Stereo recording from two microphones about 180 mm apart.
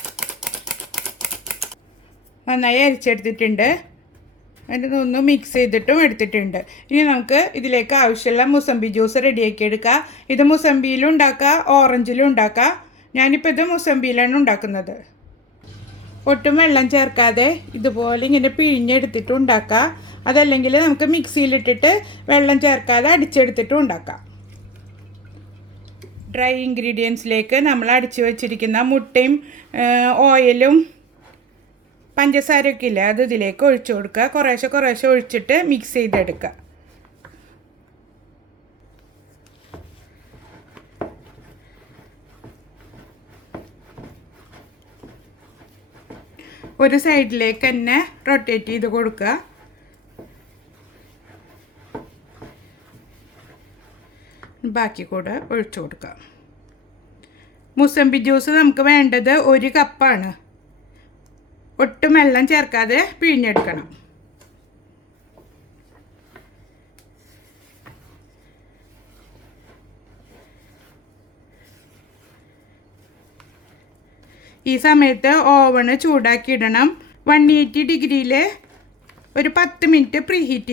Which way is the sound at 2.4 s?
40° left (ahead or behind).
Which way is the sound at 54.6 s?
60° left (ahead or behind).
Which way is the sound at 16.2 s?
35° left (ahead or behind).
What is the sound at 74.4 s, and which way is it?
Speech, 60° left (ahead or behind).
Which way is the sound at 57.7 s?
60° left (ahead or behind).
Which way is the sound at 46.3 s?
60° left (ahead or behind).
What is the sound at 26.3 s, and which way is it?
A woman's voice, 40° right (ahead or behind).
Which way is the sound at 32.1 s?
45° right (ahead or behind).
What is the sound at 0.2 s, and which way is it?
Typewriter, 5° right (ahead or behind).